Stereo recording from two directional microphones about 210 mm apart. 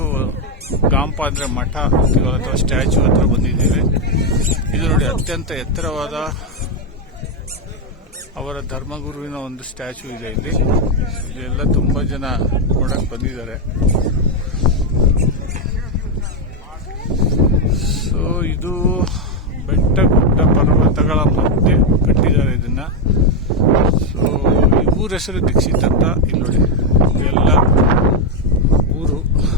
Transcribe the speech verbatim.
ಗಾಂಪ ಅಂದ್ರೆ ಮಠ ಅಥವಾ ಸ್ಟ್ಯಾಚ್ಯೂ ಹತ್ರ ಬಂದಿದ್ದೇವೆ. ಇದು ನೋಡಿ ಅತ್ಯಂತ ಎತ್ತರವಾದ ಅವರ ಧರ್ಮಗುರುವಿನ ಒಂದು ಸ್ಟ್ಯಾಚ್ಯೂ ಇದೆ ಇಲ್ಲಿ. ಇದೆಲ್ಲ ತುಂಬಾ ಜನ ನೋಡಕ್ ಬಂದಿದ್ದಾರೆ. ಸೊ ಇದು ಬೆಟ್ಟ ಗುಡ್ಡ ಪರ್ವತಗಳ ಮಧ್ಯೆ ಕಟ್ಟಿದ್ದಾರೆ ಇದನ್ನ. ಸೊ ಊರ ಹೆಸರು ದೀಕ್ಷಿತ್ ಅಂತ. ಇಲ್ಲಿ ನೋಡಿ ಎಲ್ಲ ಊರು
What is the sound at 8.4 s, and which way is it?
Speech, 5° left (ahead or behind).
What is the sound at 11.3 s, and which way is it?
Speech, centre (ahead or behind).